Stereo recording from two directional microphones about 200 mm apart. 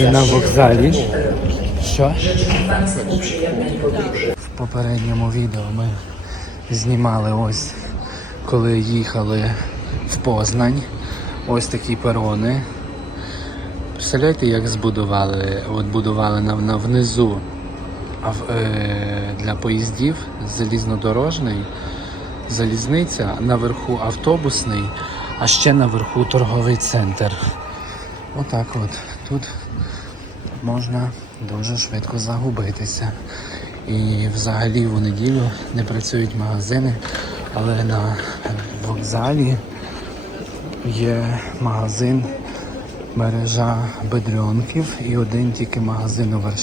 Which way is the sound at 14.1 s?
25° right (ahead or behind).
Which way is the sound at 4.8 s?
20° right (ahead or behind).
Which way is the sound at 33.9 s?
20° right (ahead or behind).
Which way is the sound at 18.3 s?
20° right (ahead or behind).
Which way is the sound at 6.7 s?
20° right (ahead or behind).